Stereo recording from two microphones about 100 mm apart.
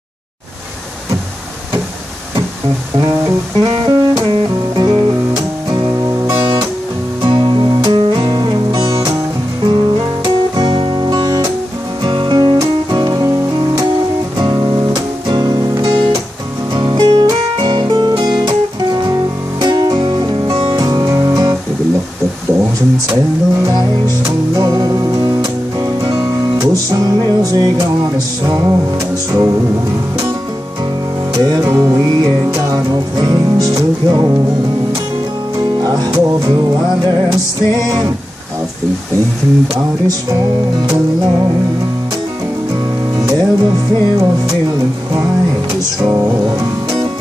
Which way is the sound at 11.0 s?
40° right (ahead or behind).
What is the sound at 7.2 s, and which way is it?
Music, 50° right (ahead or behind).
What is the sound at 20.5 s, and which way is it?
Music, 60° right (ahead or behind).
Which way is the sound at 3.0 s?
45° right (ahead or behind).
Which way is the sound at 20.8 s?
35° right (ahead or behind).